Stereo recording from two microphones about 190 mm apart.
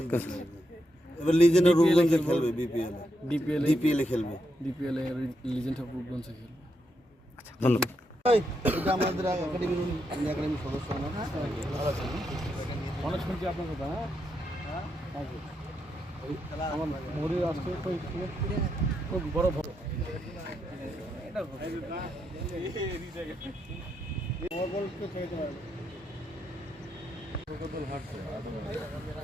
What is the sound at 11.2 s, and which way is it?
Speech, 20° right (ahead or behind).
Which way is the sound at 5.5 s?
5° left (ahead or behind).